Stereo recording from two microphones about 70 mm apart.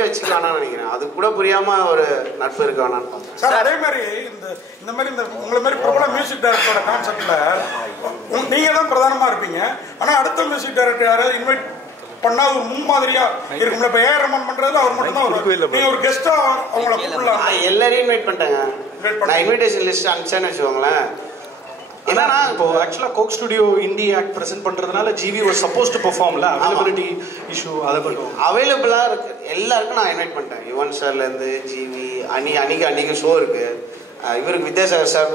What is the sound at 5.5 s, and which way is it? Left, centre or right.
A man's voice, left.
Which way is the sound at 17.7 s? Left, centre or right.
Right.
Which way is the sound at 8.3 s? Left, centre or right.
Left.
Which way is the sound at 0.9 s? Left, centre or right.
Right.